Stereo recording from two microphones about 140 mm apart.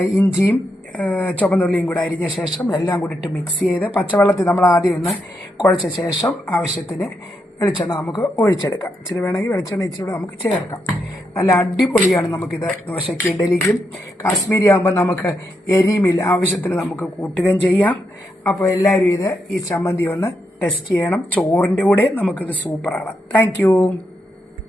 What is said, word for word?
ഇഞ്ചിയും ചുവന്നുള്ളിയും കൂടെ അരിഞ്ഞ ശേഷം എല്ലാം കൂടി ഇട്ട് മിക്സ് ചെയ്ത് പച്ചവെള്ളത്തിൽ നമ്മൾ ആദ്യം ഒന്ന് കുഴച്ച ശേഷം ആവശ്യത്തിന് വെളിച്ചെണ്ണ നമുക്ക് ഒഴിച്ചെടുക്കാം. ഇച്ചിരി വേണമെങ്കിൽ വെളിച്ചെണ്ണ ഇച്ചിരി നമുക്ക് ചേർക്കാം. നല്ല അടിപൊളിയാണ് നമുക്കിത് ദോശയ്ക്ക് ഇഡലിക്കും. കാശ്മീരി ആകുമ്പോൾ നമുക്ക് എരിയുമില്ല, ആവശ്യത്തിന് നമുക്ക് കൂട്ടുകയും ചെയ്യാം. അപ്പോൾ എല്ലാവരും ഇത് ഈ ചമ്മന്തി ഒന്ന് ടെസ്റ്റ് ചെയ്യണം. ചോറിൻ്റെ കൂടെ നമുക്കിത് സൂപ്പറാണ്. താങ്ക്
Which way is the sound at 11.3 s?
15° left (ahead or behind).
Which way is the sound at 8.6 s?
20° left (ahead or behind).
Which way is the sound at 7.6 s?
30° left (ahead or behind).